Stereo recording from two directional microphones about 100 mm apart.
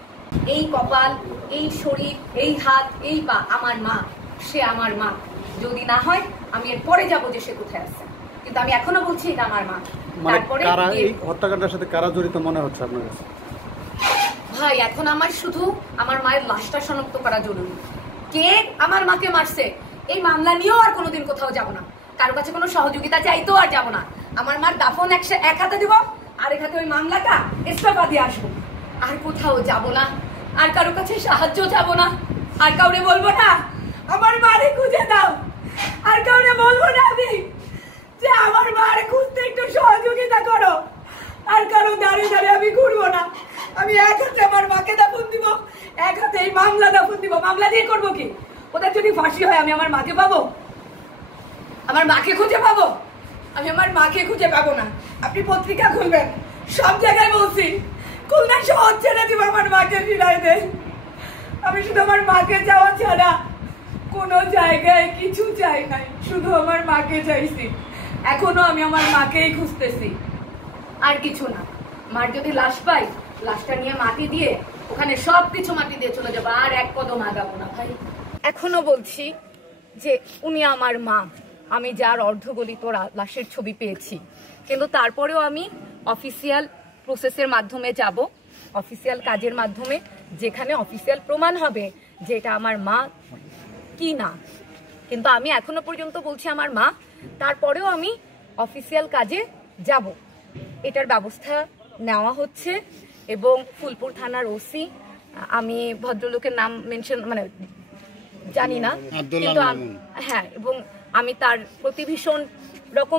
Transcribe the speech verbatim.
এই কপাল, এই শরীর, এই হাত, এই পা আমার মা, সে আমার মা। যদি না হয় আমি এর পরে যাবো যে সে কোথায় আছে, কিন্তু আমি এখনো বলছি এটা আমার মা। তারপরে এই হত্যাকাণ্ডের সাথে কারা জড়িত মনে হচ্ছে আপনার কাছে? ভাই এখন আমার শুধু আমার মায়ের লাশটা শনাক্ত করা জরুরি। কে আমার মাকে মারছে এই মামলা নিয়েও আর কোনোদিন কোথাও যাব না, কারো কাছে কোনো সহযোগিতা চাইতেও আর যাব না। আমার মার দাফন এক হাতে দিব, আরেক হাতে ওই মামলাটা ইস্তফা দিয়ে আসবো। আর কোথাও যাব না, আর কারো কাছে সাহায্য যাব না, আর কাউরে বলবো না আমার মারে খুঁজে দাও, আর কাউরে বলবো না আমি যে আমার মারে খুঁজতে একটু সহযোগিতা করো। আর কারো দাঁড়িয়ে দাঁড়িয়ে আমি ঘুরবো না। আমি এক হাতে আমার মাকে দাফন দিব, এক হাতে এই মামলা দাফন দিব। মামলা দিয়ে করবো কি? ওদের যদি ফাঁসি হয় আমি আমার মাকে পাবো? আমার মাকে খুঁজে পাবো? আমি আমার মাকে খুঁজে পাবো না। আপনি পত্রিকা খুলবেন, সব জায়গায় বলছি খুলনা শহর ছেড়ে দিব আমার মাকে ফিরাই দেন। আমি শুধু আমার মাকে যাওয়া ছাড়া কোনো জায়গায় কিছু চাই নাই, শুধু আমার মাকে চাইছি। এখনো আমি আমার মাকেই খুঁজতেছি, আর কিছু না। মার যদি লাশ পাই, লাশটা নিয়ে মাটি দিয়ে ওখানে সব কিছু মাটি দিয়ে চলে যাবো, আর এক কদম আগাবো না ভাই। এখনো বলছি যে উনি আমার মা। আমি যার অর্ধগলিত লাশের ছবি পেয়েছি, কিন্তু তারপরেও আমি অফিসিয়াল প্রসেসের মাধ্যমে যাব, অফিসিয়াল কাজের মাধ্যমে, যেখানে অফিসিয়াল প্রমাণ হবে যে এটা আমার মা কি না। কিন্তু আমি এখনো পর্যন্ত বলছি আমার মা, তারপরেও আমি অফিসিয়াল কাজে যাব। এটার ব্যবস্থা নেওয়া হচ্ছে এবং ফুলপুর থানার ওসি, আমি ভদ্রলোকের নাম মেনশন মানে জানি না, কিন্তু হ্যাঁ, এবং আমি তার প্রতি ভীষণ রকম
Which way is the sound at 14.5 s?
45° left (ahead or behind).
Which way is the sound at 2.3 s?
35° left (ahead or behind).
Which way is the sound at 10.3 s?
15° right (ahead or behind).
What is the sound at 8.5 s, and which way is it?
A woman's voice, 30° left (ahead or behind).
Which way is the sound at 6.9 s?
35° left (ahead or behind).